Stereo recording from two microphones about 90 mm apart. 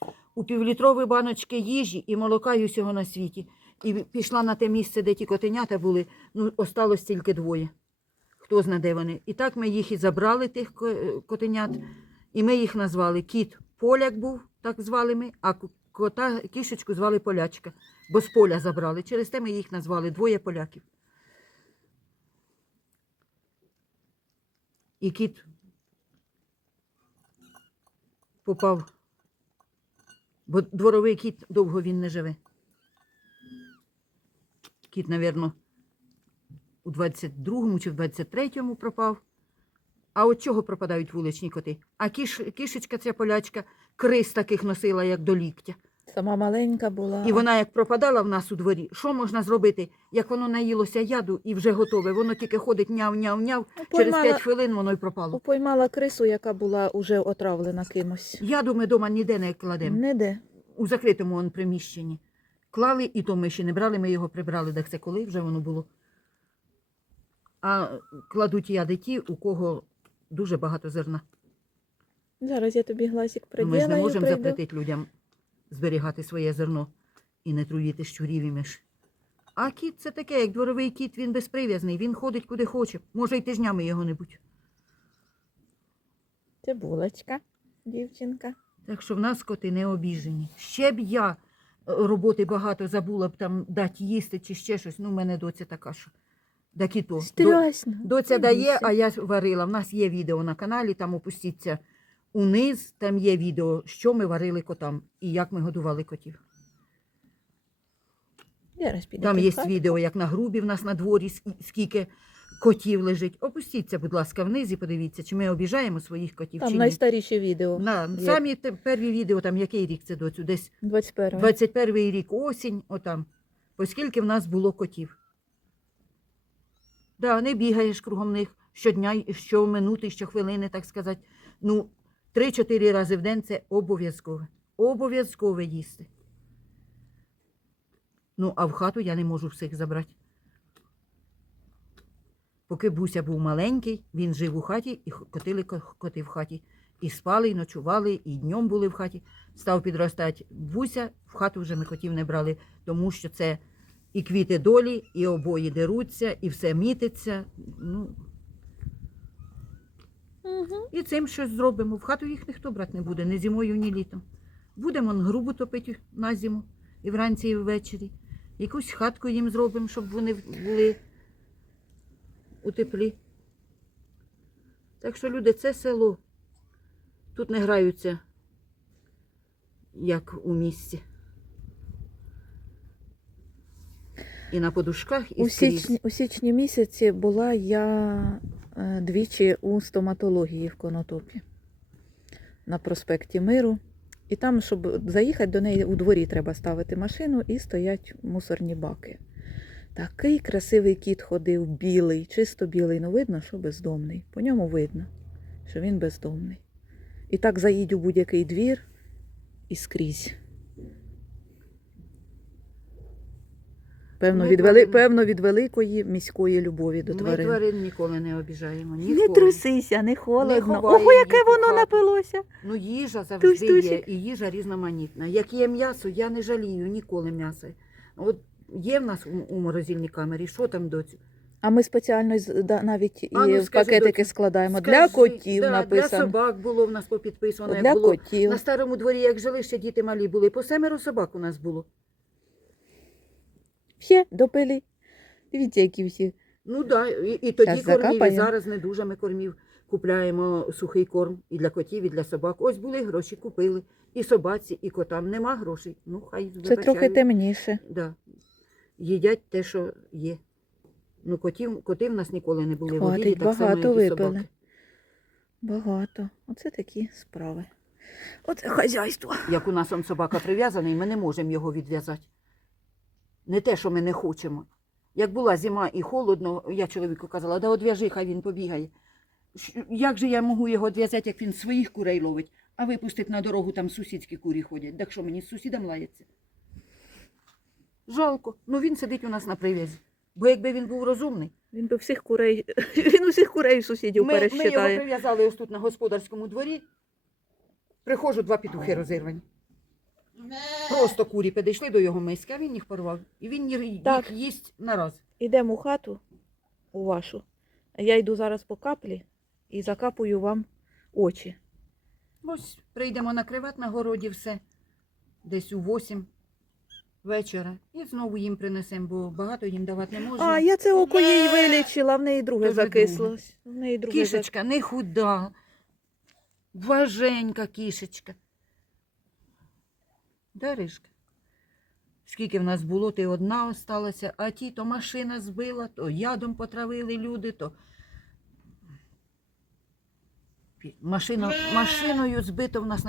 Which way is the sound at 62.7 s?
15° left (ahead or behind).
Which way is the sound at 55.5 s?
55° left (ahead or behind).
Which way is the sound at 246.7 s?
30° left (ahead or behind).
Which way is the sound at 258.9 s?
15° right (ahead or behind).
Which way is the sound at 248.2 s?
40° left (ahead or behind).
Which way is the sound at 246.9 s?
50° left (ahead or behind).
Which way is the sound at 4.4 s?
30° left (ahead or behind).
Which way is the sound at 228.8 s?
25° left (ahead or behind).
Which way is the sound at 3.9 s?
40° left (ahead or behind).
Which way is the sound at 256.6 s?
45° left (ahead or behind).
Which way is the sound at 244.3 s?
45° left (ahead or behind).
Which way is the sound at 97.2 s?
45° left (ahead or behind).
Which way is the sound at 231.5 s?
40° left (ahead or behind).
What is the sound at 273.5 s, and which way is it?
Speech, 50° left (ahead or behind).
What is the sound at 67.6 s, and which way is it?
Speech, 15° right (ahead or behind).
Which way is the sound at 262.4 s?
25° left (ahead or behind).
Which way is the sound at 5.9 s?
15° left (ahead or behind).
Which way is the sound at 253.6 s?
20° left (ahead or behind).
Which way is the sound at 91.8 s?
10° right (ahead or behind).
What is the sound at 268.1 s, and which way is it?
Speech, 40° left (ahead or behind).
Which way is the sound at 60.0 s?
40° left (ahead or behind).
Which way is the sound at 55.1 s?
40° left (ahead or behind).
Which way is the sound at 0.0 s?
25° left (ahead or behind).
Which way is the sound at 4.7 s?
15° left (ahead or behind).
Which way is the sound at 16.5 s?
25° left (ahead or behind).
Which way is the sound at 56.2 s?
55° left (ahead or behind).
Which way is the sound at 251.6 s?
30° left (ahead or behind).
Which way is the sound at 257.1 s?
35° left (ahead or behind).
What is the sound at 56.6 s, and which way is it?
Speech, 70° left (ahead or behind).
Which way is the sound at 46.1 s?
50° left (ahead or behind).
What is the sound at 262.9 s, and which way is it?
Speech, 45° left (ahead or behind).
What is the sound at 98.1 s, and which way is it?
Speech, 35° left (ahead or behind).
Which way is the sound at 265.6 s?
40° left (ahead or behind).